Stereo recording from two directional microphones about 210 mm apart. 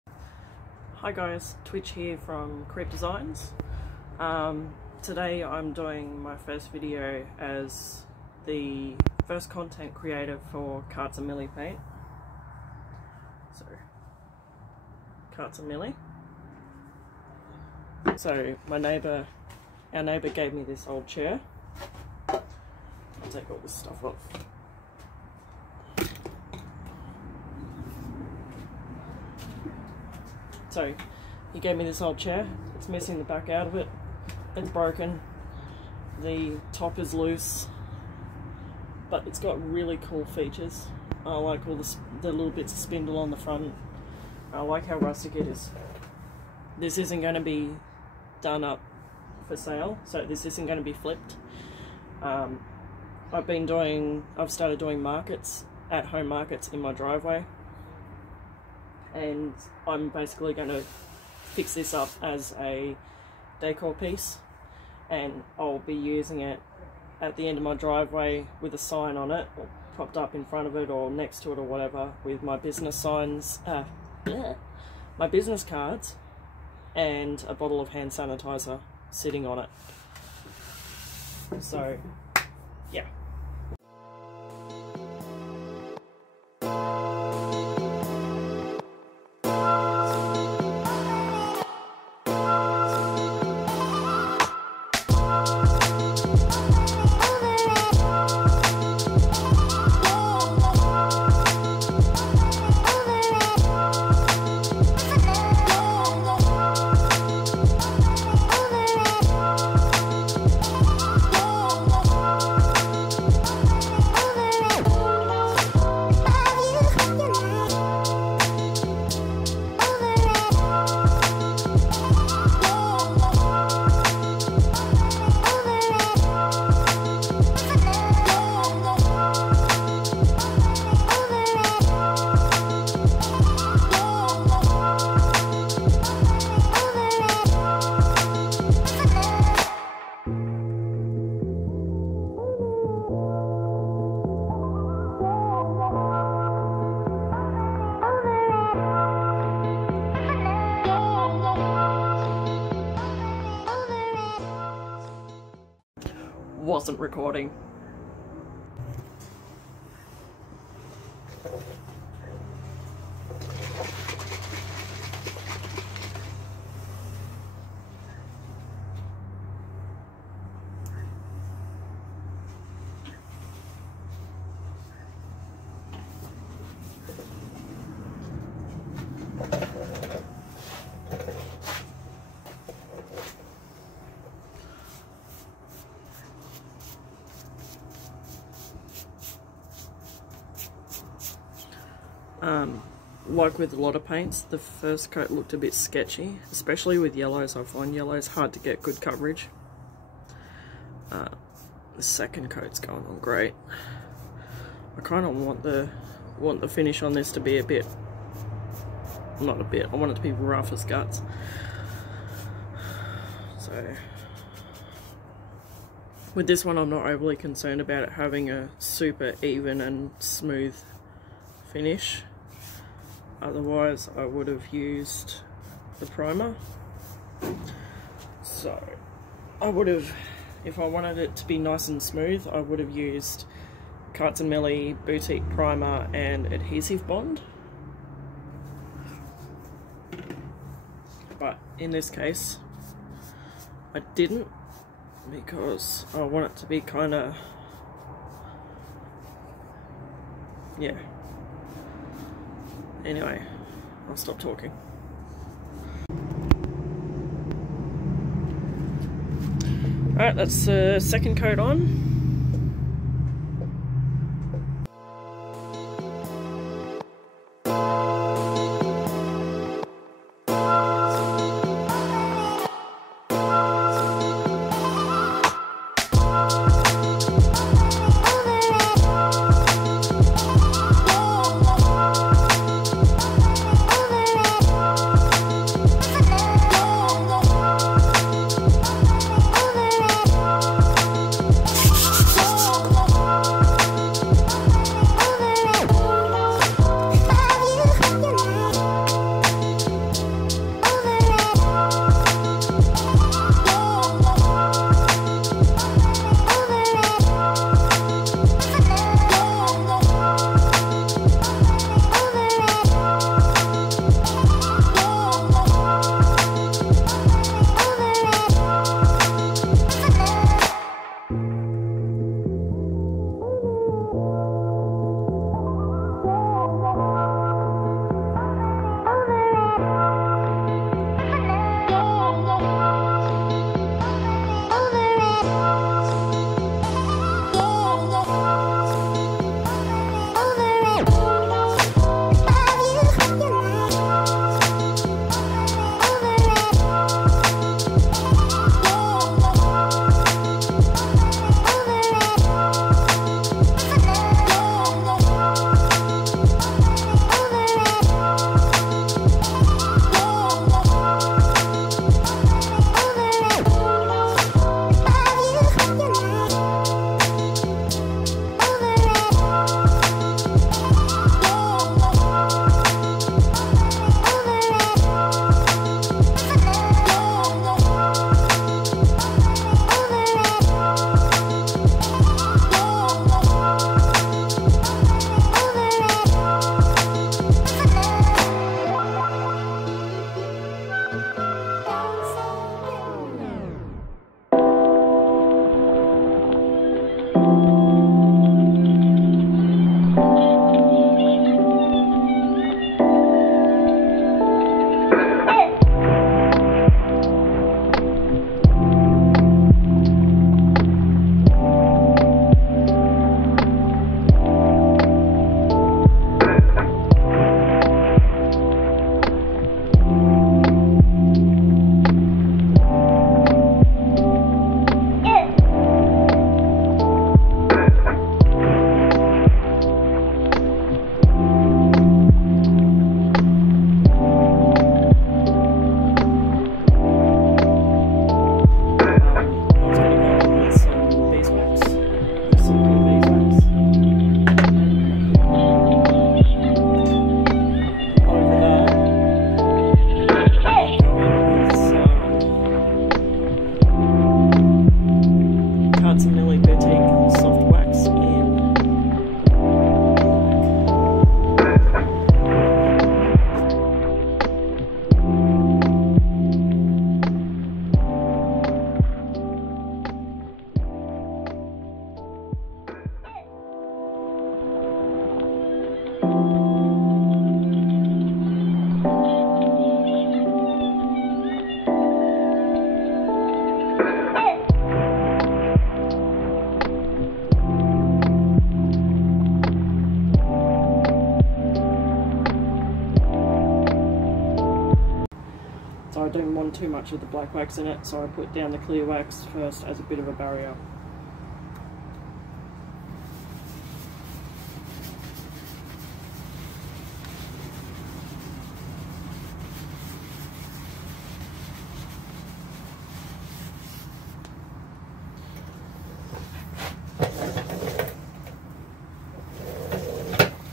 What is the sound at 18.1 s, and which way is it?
Speech, 35° left (ahead or behind).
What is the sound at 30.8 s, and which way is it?
Speech, 25° left (ahead or behind).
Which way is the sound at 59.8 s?
25° left (ahead or behind).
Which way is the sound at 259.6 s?
5° left (ahead or behind).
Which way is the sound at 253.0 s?
55° left (ahead or behind).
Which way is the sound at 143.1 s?
Centre (ahead or behind).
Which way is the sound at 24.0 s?
20° left (ahead or behind).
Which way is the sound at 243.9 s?
55° left (ahead or behind).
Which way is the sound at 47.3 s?
30° left (ahead or behind).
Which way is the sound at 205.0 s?
55° left (ahead or behind).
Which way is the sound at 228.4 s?
50° left (ahead or behind).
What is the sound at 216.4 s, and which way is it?
Speech, 55° left (ahead or behind).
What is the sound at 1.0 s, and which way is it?
Speech, 10° left (ahead or behind).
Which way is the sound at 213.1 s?
55° left (ahead or behind).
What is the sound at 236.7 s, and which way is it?
Speech, 45° left (ahead or behind).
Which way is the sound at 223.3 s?
55° left (ahead or behind).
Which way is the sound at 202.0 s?
55° left (ahead or behind).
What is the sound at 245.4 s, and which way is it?
Speech, 50° left (ahead or behind).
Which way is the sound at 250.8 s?
55° left (ahead or behind).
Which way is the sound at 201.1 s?
50° left (ahead or behind).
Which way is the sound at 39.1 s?
30° left (ahead or behind).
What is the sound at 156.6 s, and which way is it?
Speech, 5° left (ahead or behind).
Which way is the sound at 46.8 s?
30° left (ahead or behind).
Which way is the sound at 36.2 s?
25° left (ahead or behind).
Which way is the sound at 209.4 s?
60° left (ahead or behind).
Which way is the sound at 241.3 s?
55° left (ahead or behind).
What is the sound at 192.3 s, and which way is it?
Speech, 50° left (ahead or behind).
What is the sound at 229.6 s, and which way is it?
Speech, 40° left (ahead or behind).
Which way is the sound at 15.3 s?
15° left (ahead or behind).